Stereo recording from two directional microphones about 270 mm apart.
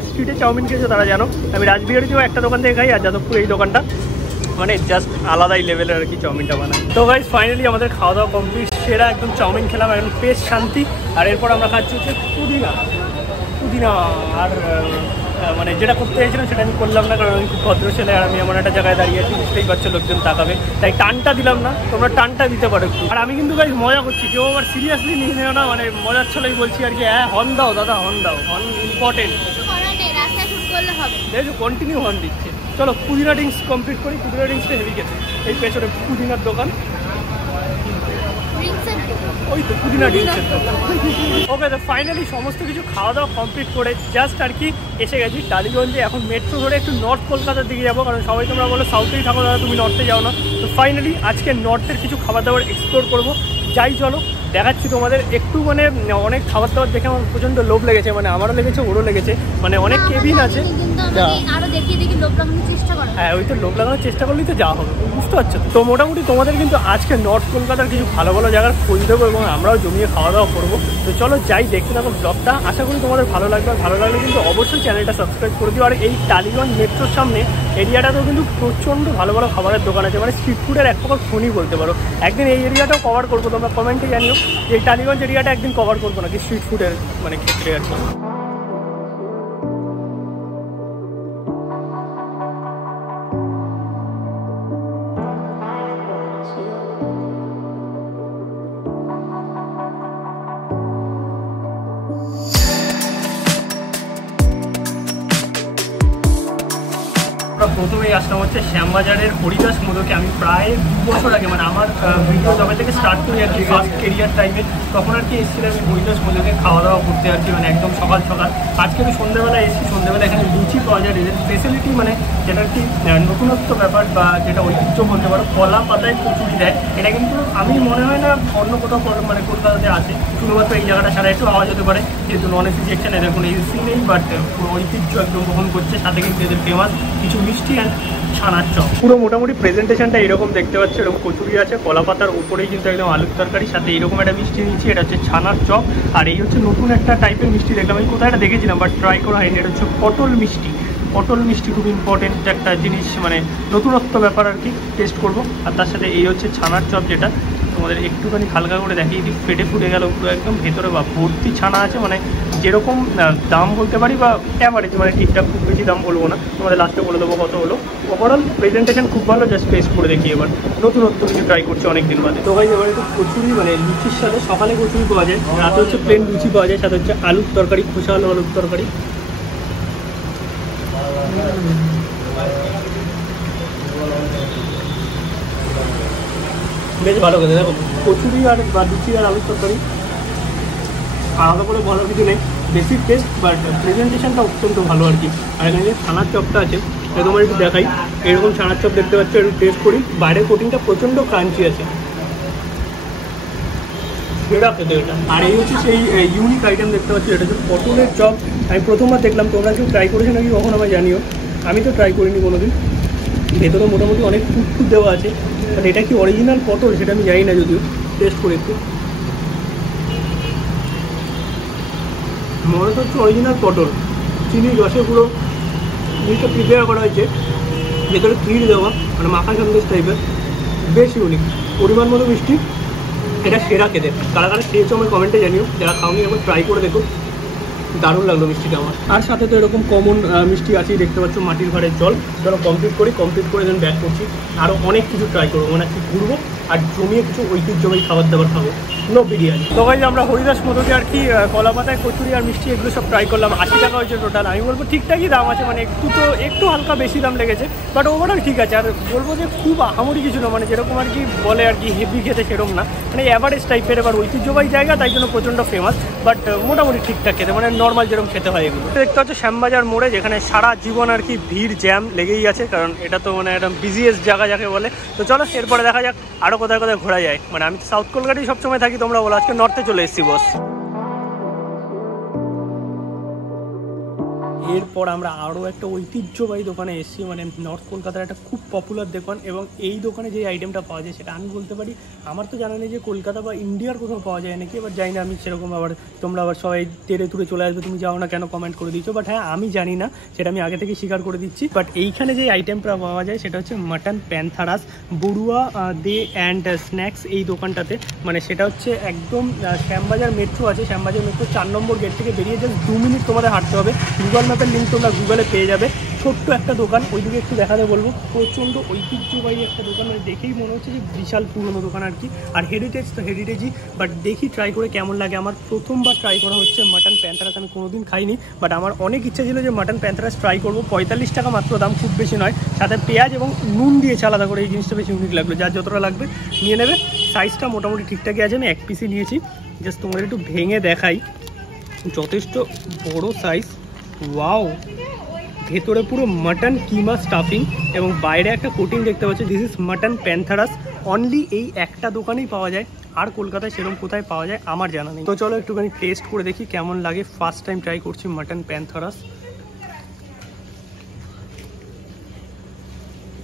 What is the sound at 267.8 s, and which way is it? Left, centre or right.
A man's voice, centre.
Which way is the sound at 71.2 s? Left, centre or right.
Centre.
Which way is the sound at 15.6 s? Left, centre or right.
Centre.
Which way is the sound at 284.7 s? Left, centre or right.
Centre.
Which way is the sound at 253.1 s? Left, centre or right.
Centre.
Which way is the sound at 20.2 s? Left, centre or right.
Centre.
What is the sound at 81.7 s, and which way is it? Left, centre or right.
Speech, centre.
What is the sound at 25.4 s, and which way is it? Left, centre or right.
Speech, centre.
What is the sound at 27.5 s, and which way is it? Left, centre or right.
Speech, centre.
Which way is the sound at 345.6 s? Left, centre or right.
Centre.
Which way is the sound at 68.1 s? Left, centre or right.
Centre.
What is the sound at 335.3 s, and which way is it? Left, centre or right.
Speech, centre.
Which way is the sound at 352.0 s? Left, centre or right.
Centre.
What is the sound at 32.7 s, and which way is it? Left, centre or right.
Speech, centre.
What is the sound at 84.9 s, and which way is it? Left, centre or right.
Speech, centre.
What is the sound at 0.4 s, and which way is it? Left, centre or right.
Speech, centre.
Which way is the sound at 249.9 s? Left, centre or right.
Centre.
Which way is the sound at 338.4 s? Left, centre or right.
Centre.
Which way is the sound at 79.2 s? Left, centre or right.
Centre.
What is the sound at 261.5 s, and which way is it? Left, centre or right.
A man's voice, centre.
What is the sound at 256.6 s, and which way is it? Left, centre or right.
A man's voice, centre.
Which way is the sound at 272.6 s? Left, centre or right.
Centre.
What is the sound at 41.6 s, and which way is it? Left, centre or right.
Speech, centre.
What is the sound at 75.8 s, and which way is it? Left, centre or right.
Speech, centre.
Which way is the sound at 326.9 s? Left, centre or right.
Centre.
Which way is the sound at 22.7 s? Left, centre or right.
Centre.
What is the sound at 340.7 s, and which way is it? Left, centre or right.
Speech, centre.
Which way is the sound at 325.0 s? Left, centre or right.
Centre.